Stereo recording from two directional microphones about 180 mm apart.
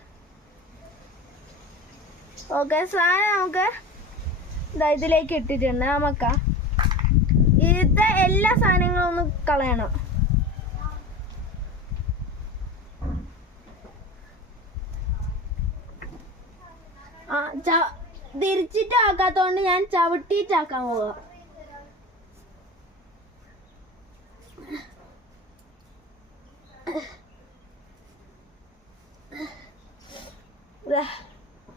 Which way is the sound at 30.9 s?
35° left (ahead or behind).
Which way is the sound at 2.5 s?
10° left (ahead or behind).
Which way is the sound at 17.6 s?
45° right (ahead or behind).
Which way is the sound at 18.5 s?
35° right (ahead or behind).